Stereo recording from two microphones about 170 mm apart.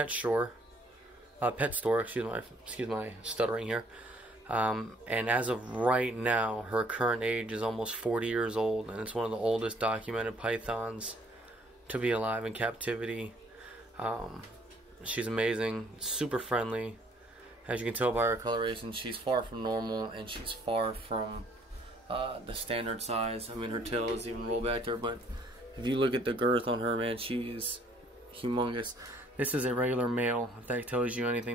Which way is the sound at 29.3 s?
10° right (ahead or behind).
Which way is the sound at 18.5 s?
30° right (ahead or behind).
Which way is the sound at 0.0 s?
10° right (ahead or behind).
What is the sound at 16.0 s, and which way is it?
Speech, 5° right (ahead or behind).